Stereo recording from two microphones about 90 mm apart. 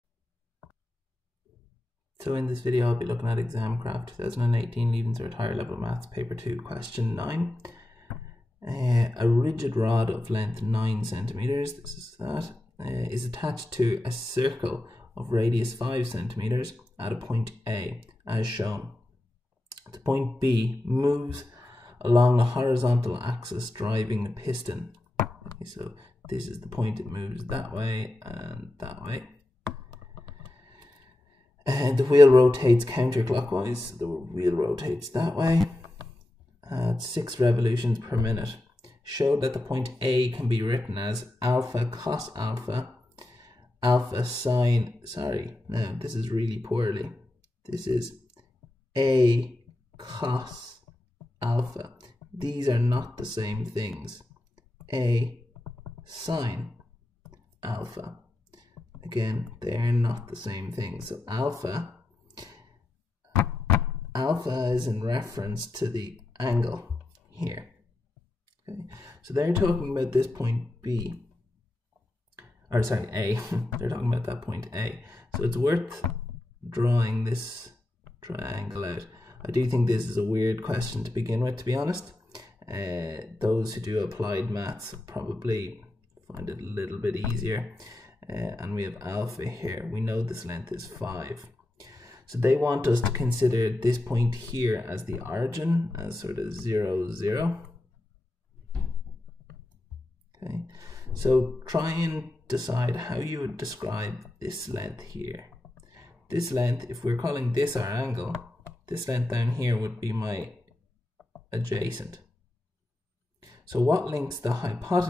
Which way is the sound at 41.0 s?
40° right (ahead or behind).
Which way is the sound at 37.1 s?
50° right (ahead or behind).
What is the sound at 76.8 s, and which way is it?
Speech, 35° right (ahead or behind).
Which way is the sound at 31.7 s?
40° right (ahead or behind).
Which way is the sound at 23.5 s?
45° right (ahead or behind).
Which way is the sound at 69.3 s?
30° right (ahead or behind).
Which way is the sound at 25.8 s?
40° right (ahead or behind).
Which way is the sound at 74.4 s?
40° right (ahead or behind).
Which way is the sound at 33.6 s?
35° right (ahead or behind).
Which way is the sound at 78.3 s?
35° right (ahead or behind).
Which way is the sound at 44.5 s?
40° right (ahead or behind).